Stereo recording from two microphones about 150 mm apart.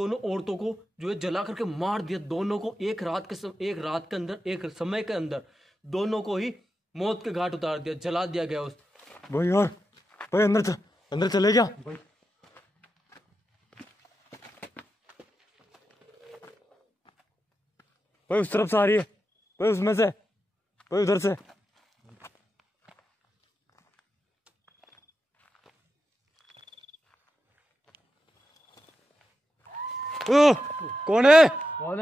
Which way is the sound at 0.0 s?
5° right (ahead or behind).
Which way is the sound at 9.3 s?
15° left (ahead or behind).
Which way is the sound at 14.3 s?
10° left (ahead or behind).